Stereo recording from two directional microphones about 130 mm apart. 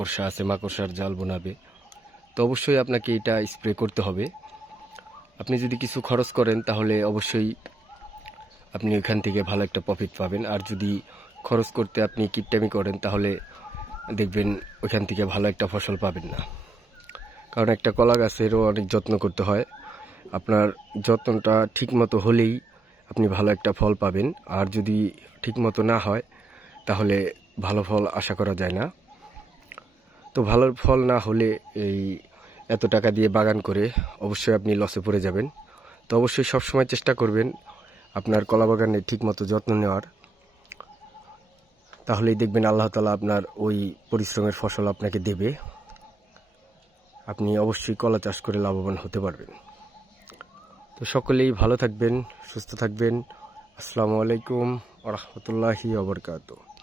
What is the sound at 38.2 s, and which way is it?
Speech, 5° right (ahead or behind).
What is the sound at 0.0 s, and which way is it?
Speech, 15° right (ahead or behind).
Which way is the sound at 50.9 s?
10° right (ahead or behind).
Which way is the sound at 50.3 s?
15° right (ahead or behind).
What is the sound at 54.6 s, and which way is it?
Speech, 5° right (ahead or behind).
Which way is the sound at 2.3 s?
15° right (ahead or behind).